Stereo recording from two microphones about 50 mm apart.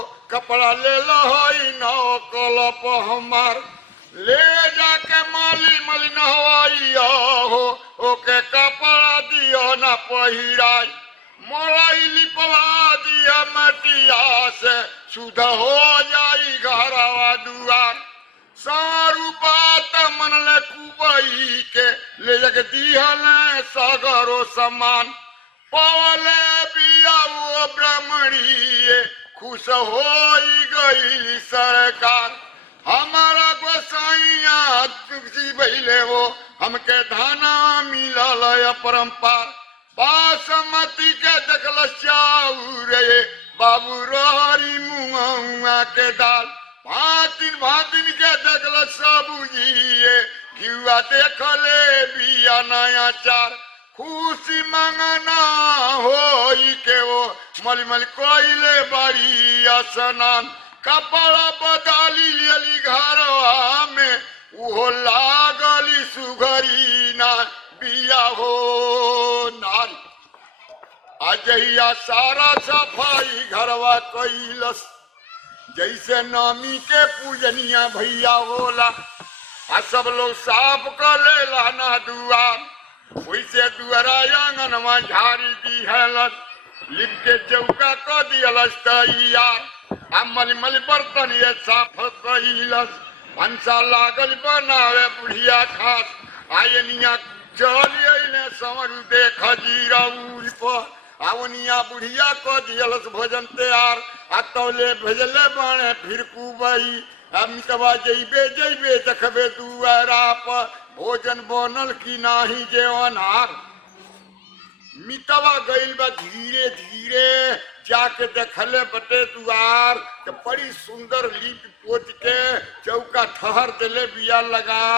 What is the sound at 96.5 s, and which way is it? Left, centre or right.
A man's voice, left.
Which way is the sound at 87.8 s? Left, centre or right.
Left.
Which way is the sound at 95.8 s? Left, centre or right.
Left.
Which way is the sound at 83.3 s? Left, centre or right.
Left.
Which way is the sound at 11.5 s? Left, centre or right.
Left.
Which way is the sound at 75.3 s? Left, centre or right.
Left.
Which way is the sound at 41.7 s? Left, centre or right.
Left.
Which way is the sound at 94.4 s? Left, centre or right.
Left.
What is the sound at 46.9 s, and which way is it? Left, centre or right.
A man's voice, left.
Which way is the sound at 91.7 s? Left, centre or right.
Left.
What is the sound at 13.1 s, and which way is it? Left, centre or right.
Music, left.